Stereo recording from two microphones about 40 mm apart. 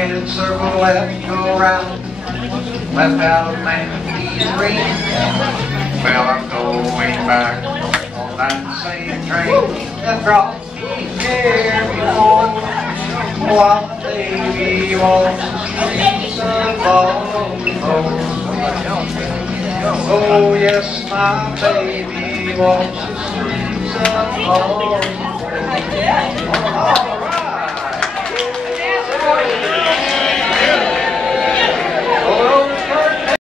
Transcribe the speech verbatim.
Circle left, go around. Left out of man, he's green. Well, I'm going back on that same train that brought me here before. While the baby walks the streets of Baltimore. Oh yes, my baby walks the streets of Baltimore. All right.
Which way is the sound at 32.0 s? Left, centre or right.
Centre.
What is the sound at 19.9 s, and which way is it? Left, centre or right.
Speech, right.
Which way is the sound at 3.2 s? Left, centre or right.
Right.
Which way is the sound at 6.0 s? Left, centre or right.
Right.